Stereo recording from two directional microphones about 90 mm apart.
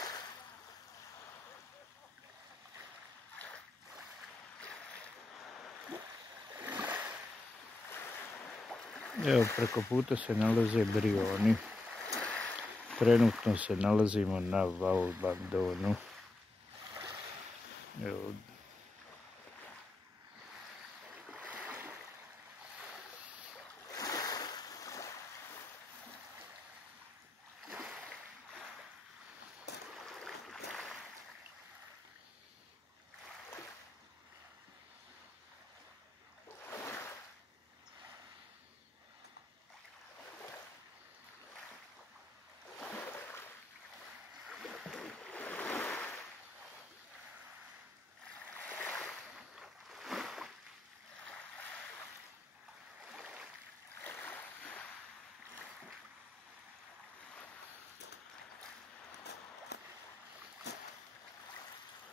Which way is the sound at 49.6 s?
Centre (ahead or behind).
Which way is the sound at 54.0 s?
20° left (ahead or behind).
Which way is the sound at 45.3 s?
15° left (ahead or behind).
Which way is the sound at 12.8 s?
Centre (ahead or behind).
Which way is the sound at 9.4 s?
30° left (ahead or behind).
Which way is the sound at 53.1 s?
10° right (ahead or behind).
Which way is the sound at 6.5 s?
20° right (ahead or behind).